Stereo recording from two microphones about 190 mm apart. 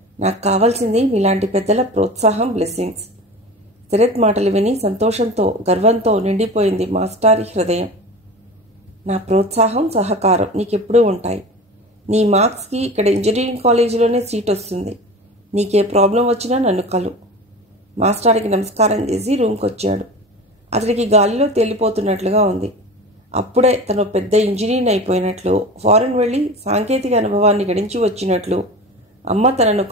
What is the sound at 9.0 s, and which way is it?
Speech, 35° right (ahead or behind).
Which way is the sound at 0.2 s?
35° right (ahead or behind).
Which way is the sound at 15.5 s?
35° right (ahead or behind).